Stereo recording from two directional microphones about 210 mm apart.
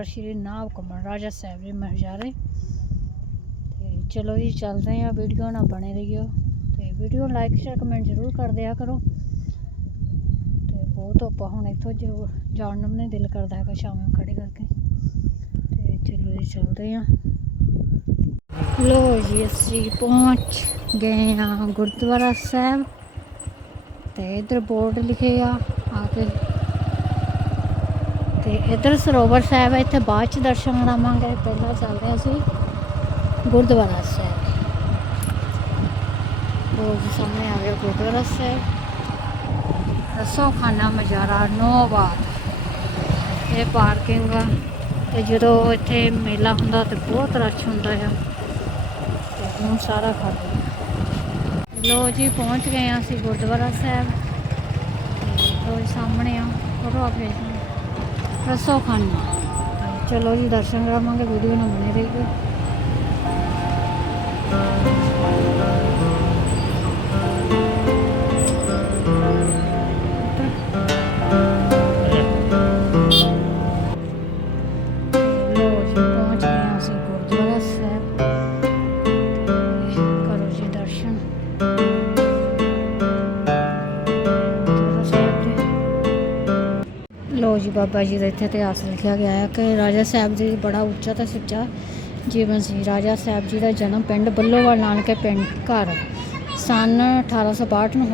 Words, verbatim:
ਸ਼੍ਰੀ ਨਾਭ ਘੁੰਮਣ ਰਾਜਾ ਸਾਹਿਬ ਦੇ ਮਹਜਾਰੇ। ਤੇ ਚਲੋ ਜੀ ਚੱਲਦੇ ਆ, ਵੀਡੀਓ ਨਾਲ ਬਣੇ ਰਹੀਓ ਤੇ ਵੀਡੀਓ ਲਾਈਕ ਸ਼ੇਅਰ ਕਮੈਂਟ ਜ਼ਰੂਰ ਕਰ ਦਿਆ ਕਰੋ। ਤੇ ਬਹੁਤ ਧੁੱਪ ਹੁਣ ਇੱਥੋਂ ਜੋ ਜਾਣ ਨੂੰ ਨਹੀਂ ਦਿਲ ਕਰਦਾ ਹੈਗਾ ਸ਼ਾਮ ਖੜੇ ਕਰਕੇ। ਤੇ ਚਲੋ ਜੀ ਚੱਲਦੇ ਆ। ਲੋ ਜੀ ਅਸੀਂ ਪਹੁੰਚ ਗਏ ਹਾਂ ਗੁਰਦੁਆਰਾ ਸਾਹਿਬ ਤੇ ਇੱਧਰ ਬੋਰਡ ਲਿਖੇ ਆ ਆ ਕੇ ਤੇ ਇੱਧਰ ਸਰੋਵਰ ਸਾਹਿਬ ਹੈ। ਇੱਥੇ ਬਾਅਦ 'ਚ ਦਰਸ਼ਨ ਕਰਾਵਾਂਗੇ, ਪਹਿਲਾਂ ਚੱਲਦੇ ਹਾਂ ਅਸੀਂ ਗੁਰਦੁਆਰਾ ਸਾਹਿਬ। ਬਹੁਤ ਸਾਹਮਣੇ ਆ ਗਿਆ ਗੁਰਦੁਆਰਾ ਸਾਹਿਬ। ਰਸੋ ਖਾਨਾ ਮਜਾਰਾ ਨੋਬਾਦ ਇਹ ਪਾਰਕਿੰਗ ਆ। ਤੇ ਜਦੋਂ ਇੱਥੇ ਮੇਲਾ ਹੁੰਦਾ ਤੇ ਬਹੁਤ ਰਸ਼ ਹੁੰਦਾ ਆ ਤੇ ਹੁਣ ਸਾਰਾ ਖਾਲੀ। ਲੋ ਜੀ ਪਹੁੰਚ ਗਏ ਹਾਂ ਅਸੀਂ ਗੁਰਦੁਆਰਾ ਸਾਹਿਬ। ਲੋ ਜੀ ਸਾਹਮਣੇ ਆ ਫੋਟੋ ਆਪੇ ਰਸੋ ਖਾਨਾ। ਚਲੋ ਜੀ ਦਰਸ਼ਨ ਕਰਾਵਾਂਗੇ, ਵੀਡੀਓ ਨੂੰ ਬਣੇ ਰਹੀਏ। ਲੋ ਜੀ ਬਾਬਾ ਜੀ ਦਾ ਇੱਥੇ ਇਤਿਹਾਸ ਲਿਖਿਆ ਗਿਆ ਹੈ ਕਿ ਰਾਜਾ ਸਾਹਿਬ ਜੀ ਬੜਾ ਉੱਚਾ ਅਤੇ ਸੁੱਚਾ ਜੀਵਨ ਸੀ। ਰਾਜਾ ਸਾਹਿਬ ਜੀ ਦਾ ਜਨਮ ਪਿੰਡ ਬੱਲੋਵਾਲ ਨਾਨਕੇ ਪਿੰਡ ਘਰ ਸੰਨ ਅਠਾਰਾਂ ਸੌ ਬਾਹਠ ਨੂੰ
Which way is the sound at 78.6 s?
Centre (ahead or behind).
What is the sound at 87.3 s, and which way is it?
A woman's voice, 5° left (ahead or behind).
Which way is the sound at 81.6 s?
Centre (ahead or behind).